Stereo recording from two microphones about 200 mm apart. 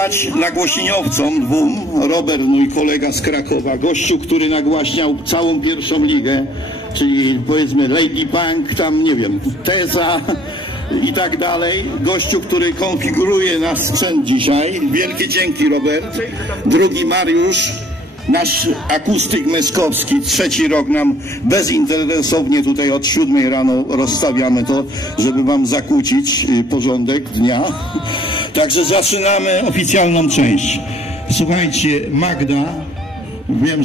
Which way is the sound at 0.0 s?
10° left (ahead or behind).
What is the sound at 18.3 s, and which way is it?
A man's voice, 50° right (ahead or behind).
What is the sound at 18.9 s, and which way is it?
A man's voice, 35° right (ahead or behind).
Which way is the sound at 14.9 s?
50° right (ahead or behind).